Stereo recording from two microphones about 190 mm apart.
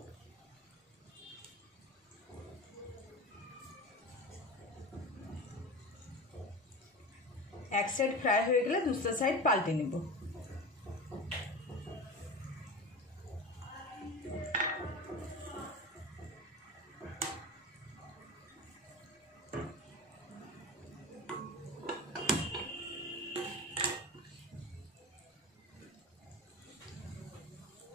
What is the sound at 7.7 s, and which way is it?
A woman's voice, 45° left (ahead or behind).